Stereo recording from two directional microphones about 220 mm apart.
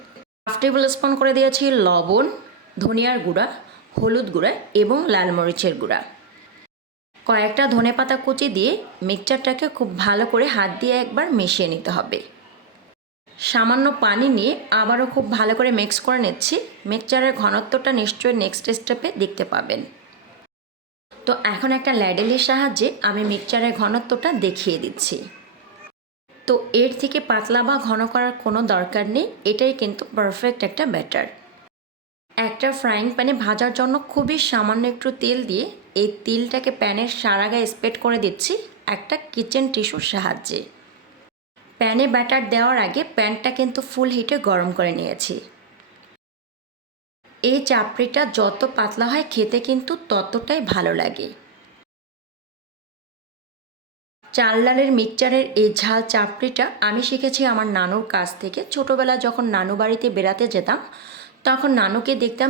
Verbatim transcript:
Half table spoon করে দিয়েছি লবণ, ধনিয়ার গুঁড়া, হলুদ গুঁড়া এবং লাল মরিচের গুঁড়া। কয়েকটা ধনেপাতা কুচি দিয়ে মিক্সচারটাকে খুব ভালো করে হাত দিয়ে একবার মিশিয়ে নিতে হবে। সামান্য পানি নিয়ে আবারও খুব ভালো করে মিক্স করে নিচ্ছি। মিক্সচারের ঘনত্বটা নিশ্চয়ই নেক্সট স্টেপে দেখতে পাবেন। তো এখন একটা ল্যাডেলের সাহায্যে আমি মিক্সচারের ঘনত্বটা দেখিয়ে দিচ্ছি। তো এর থেকে পাতলা বা ঘন করার কোনো দরকার নেই, এটাই কিন্তু পারফেক্ট একটা ব্যাটার। একটা ফ্রাইং প্যানে ভাজার জন্য খুবই সামান্য একটু তেল দিয়ে এই তেলটাকে প্যানের সারা গায়ে স্প্রেড করে দিচ্ছি একটা কিচেন টিস্যুর সাহায্যে। প্যানে ব্যাটার দেওয়ার আগে প্যানটা কিন্তু ফুল হিটে গরম করে নিয়েছি। এই চাপড়িটা যত পাতলা হয় খেতে কিন্তু ততটাই ভালো লাগে। চাল ডালের মিক্সচারের এই ঝাল চাপড়িটা আমি শিখেছি আমার নানুর কাছ থেকে। ছোটোবেলা যখন নানু বাড়িতে বেড়াতে যেতাম তখন নানুকে দেখতাম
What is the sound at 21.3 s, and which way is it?
Speech, 50° right (ahead or behind).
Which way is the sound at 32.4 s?
45° right (ahead or behind).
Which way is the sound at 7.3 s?
50° right (ahead or behind).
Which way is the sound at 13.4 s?
50° right (ahead or behind).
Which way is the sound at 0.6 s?
45° right (ahead or behind).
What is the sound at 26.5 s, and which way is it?
Speech, 50° right (ahead or behind).